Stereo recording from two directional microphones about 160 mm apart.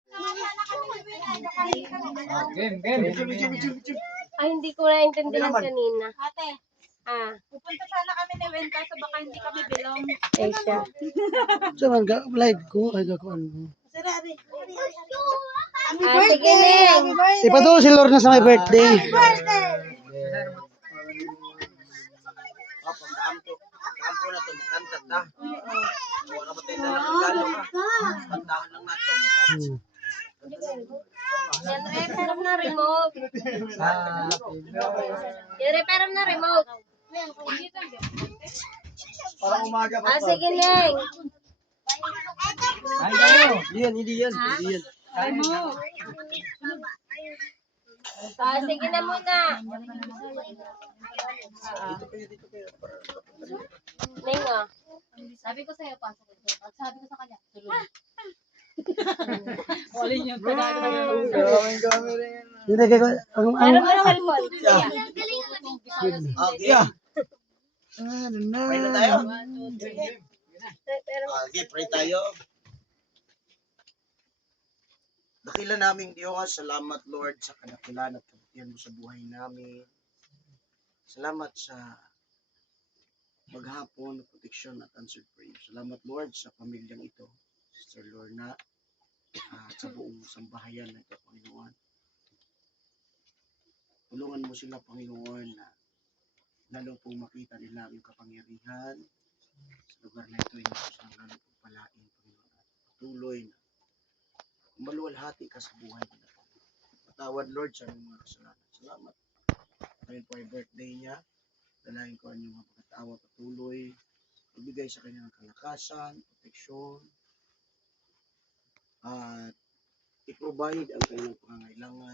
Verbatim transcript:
Game, game. Ay, hindi ko naintindihan kanina. Ate, ah. pupunta sana kami ni Wenta so baka hindi kami bilong. Eh siya. Saan ka? Live ko? Ay, ako ano. Ah, sige Neng. Ipatuloy si Lorna sa my birthday. Happy birthday! Kampo na ito, magkantat na. Huwag ka matay na lang ang galo ka. Kantahan lang natin. Yan, repair na remote. Yan, repair na remote. Parang umaga pa. Ah, sige Neng. Ay, ano? Yan, hindi yan. Hindi yan. Remote. Ah, sige na muna. Dito kayo, dito kayo. Neng, oh. Sabi ko sa'yo, pasok ito. At sabi ko sa kanya, tulog. Walin yung tagal. Gawin, gawin rin. Hindi, kaya ko. Ano mo ng cellphone? Okay. Ano na? Pray na tayo. Okay, pray tayo. Dakila naming Diyos, salamat Lord sa kadakilan at kabutihan mo sa buhay namin. Salamat sa maghapon, protection at answered prayer. Salamat Lord sa pamilyang ito, Sister Lorna, at sa buong sambahayan na ito, Panginoon. Tulungan mo sila, Panginoon, na lalo pong makita nila ang kapangyarihan sa lugar na ito, Inusos ng lalo pong palain, Panginoon. Patuloy na maluwalhati ka sa buhay nila. Patawad Lord sa aming mga kasalanan. Salamat. Ngayon po ay birthday niya. Dalahin ko ang mga pagkatawa patuloy. Ibigay sa kanya ng kalakasan, proteksyon, at i-provide ang kanyang pangangailangan.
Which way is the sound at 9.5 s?
30° right (ahead or behind).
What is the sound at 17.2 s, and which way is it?
Speech, 20° left (ahead or behind).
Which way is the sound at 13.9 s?
20° left (ahead or behind).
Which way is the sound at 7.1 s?
20° right (ahead or behind).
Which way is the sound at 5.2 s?
20° right (ahead or behind).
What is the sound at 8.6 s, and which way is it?
Speech, 20° right (ahead or behind).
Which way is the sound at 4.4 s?
45° right (ahead or behind).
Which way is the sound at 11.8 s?
10° right (ahead or behind).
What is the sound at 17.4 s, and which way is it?
A child's voice, 5° left (ahead or behind).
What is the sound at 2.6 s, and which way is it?
Speech, 30° right (ahead or behind).